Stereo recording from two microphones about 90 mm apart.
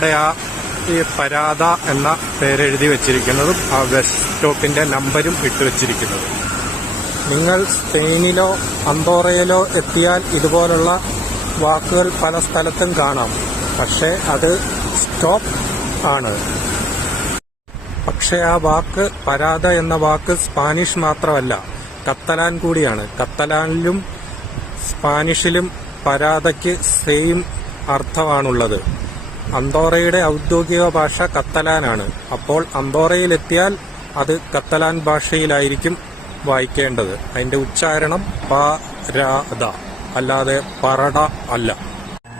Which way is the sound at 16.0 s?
40° left (ahead or behind).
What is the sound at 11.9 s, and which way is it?
Speech, 40° left (ahead or behind).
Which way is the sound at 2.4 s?
15° left (ahead or behind).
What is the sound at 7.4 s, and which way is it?
Speech, 40° left (ahead or behind).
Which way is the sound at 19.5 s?
30° left (ahead or behind).